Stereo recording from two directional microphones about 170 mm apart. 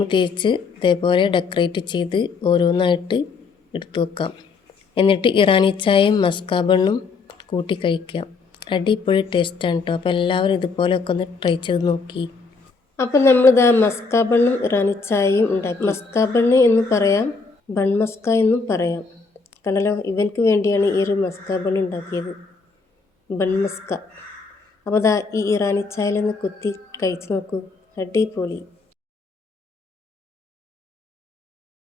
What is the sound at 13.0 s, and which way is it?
A woman's voice, 15° left (ahead or behind).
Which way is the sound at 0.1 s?
30° left (ahead or behind).